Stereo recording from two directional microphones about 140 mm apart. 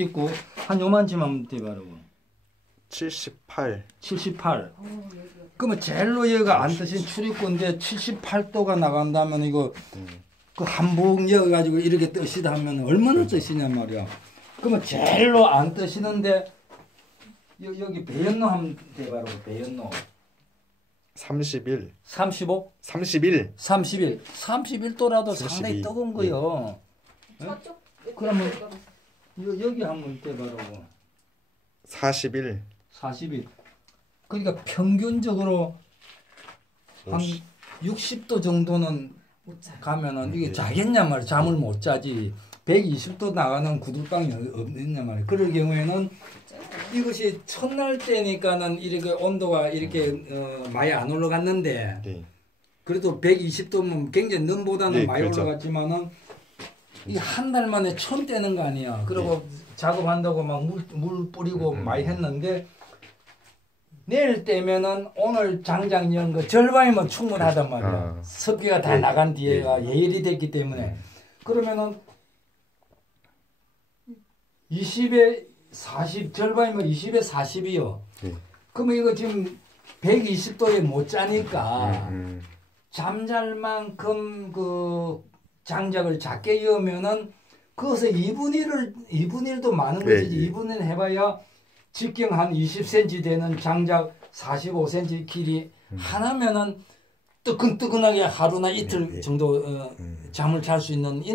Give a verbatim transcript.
있고 한 요만치만 대봐라고. 칠십팔. 칠십팔. 그러면 젤로 여가 안 뜨신 출입구인데 칠십팔 도가 나간다면 이거 음. 그 한복 여 가지고 이렇게 뜨시다 하면 얼마나 뜨시냐 말이야. 그러면 젤로 안 뜨시는데 여, 여기 배연로 한번 대봐라고. 배연로. 삼십일. 삼십오? 삼십일. 삼십일. 삼십일 도라도 삼십이. 상당히 뜨거운 거요. 네. 네? 그러면 여, 여기 한번 대봐라고. 사십일. 사십일. 그러니까 평균적으로 한 육십 도 정도는 가면은 이게 자겠냐 말이야. 잠을 못 자지. 백이십 도 나가는 구들방이 없느냐 말이야. 그럴 경우에는 이것이 첫날 때니까는 이렇게 온도가 이렇게 어, 많이 안 올라갔는데 네. 그래도 백이십 도면 굉장히 넘보다는 네, 많이 그렇죠. 올라갔지만은 이 한 달 만에 처음 떼는 거 아니야. 그리고 네. 작업한다고 막 물 물 뿌리고 음. 많이 했는데 내일 떼면은 오늘 장장 연 거 절반이면 충분하단 말이야. 아. 습기가 다 네. 나간 뒤에가 네. 예열이 됐기 때문에 네. 그러면은 이십에 사십 절반이면 이십에 사십이요. 네. 그러면 이거 지금 백이십 도에 못 자니까 음, 음. 잠잘 만큼 그 장작을 작게 여면은 그것에 이분의 일을 이분의 일도 많은 네, 것이지. 네. 이분의 일 해봐야 직경 한 이십 센티미터 되는 장작 사십오 센티미터 길이 음. 하나면은 뜨끈뜨끈하게 하루나 이틀 네, 네. 정도 어, 음. 잠을 잘 수 있는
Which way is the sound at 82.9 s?
30° left (ahead or behind).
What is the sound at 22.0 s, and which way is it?
Speech, 10° left (ahead or behind).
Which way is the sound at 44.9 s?
60° left (ahead or behind).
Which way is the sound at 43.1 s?
15° left (ahead or behind).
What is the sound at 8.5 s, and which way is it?
A man's voice, 15° right (ahead or behind).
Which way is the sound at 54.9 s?
5° right (ahead or behind).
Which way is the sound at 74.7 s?
30° left (ahead or behind).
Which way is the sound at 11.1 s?
75° left (ahead or behind).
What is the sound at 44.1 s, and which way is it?
A man's voice, 40° left (ahead or behind).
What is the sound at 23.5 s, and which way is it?
A man's voice, 30° left (ahead or behind).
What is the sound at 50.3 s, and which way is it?
Speech, 90° left.